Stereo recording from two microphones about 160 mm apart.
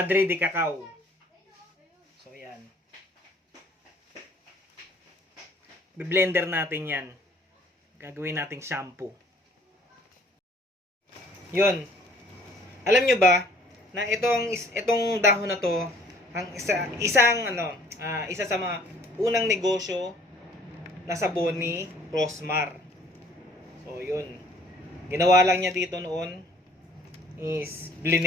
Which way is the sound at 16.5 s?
20° right (ahead or behind).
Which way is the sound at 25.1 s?
20° right (ahead or behind).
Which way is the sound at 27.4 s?
15° right (ahead or behind).